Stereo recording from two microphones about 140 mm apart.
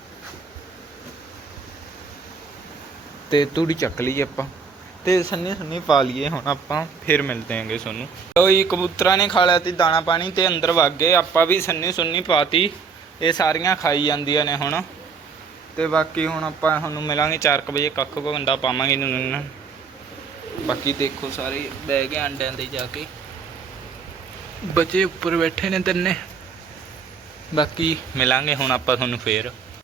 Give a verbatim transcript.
ਤੇ ਤੂੜੀ ਚੱਕ ਲਈਏ ਆਪਾਂ ਤੇ ਸੰਨੀ ਸੰਨੀ ਪਾ ਲਈਏ। ਹੁਣ ਆਪਾਂ ਫਿਰ ਮਿਲਦੇ ਆਂਗੇ ਤੁਹਾਨੂੰ। ਲੋ ਜੀ ਕਬੂਤਰਾਂ ਨੇ ਖਾ ਲਿਆ ਤੀ ਦਾਣਾ ਪਾਣੀ ਤੇ ਅੰਦਰ ਵਗ ਗਏ। ਆਪਾਂ ਵੀ ਸੰਨੀ ਸੁੰਨੀ ਪਾਤੀ, ਇਹ ਸਾਰੀਆਂ ਖਾਈ ਜਾਂਦੀਆਂ ਨੇ ਹੁਣ। ਤੇ ਬਾਕੀ ਹੁਣ ਆਪਾਂ ਤੁਹਾਨੂੰ ਮਿਲਾਂਗੇ ਚਾਰ ਕੁ ਵਜੇ, ਕੱਖ ਘੰਟਾ ਪਾਵਾਂਗੇ ਇਹਨਾਂ। ਬਾਕੀ ਦੇਖੋ ਸਾਰੇ ਬਹਿ ਗਏ ਅੰਡਿਆਂ ਦੇ ਜਾ ਕੇ, ਬੱਚੇ ਉੱਪਰ ਬੈਠੇ ਨੇ ਤਿੰਨੇ। ਬਾਕੀ ਮਿਲਾਂਗੇ ਹੁਣ ਆਪਾਂ ਤੁਹਾਨੂੰ ਫੇਰ।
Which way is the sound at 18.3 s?
35° left (ahead or behind).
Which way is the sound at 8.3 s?
15° left (ahead or behind).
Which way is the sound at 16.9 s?
25° left (ahead or behind).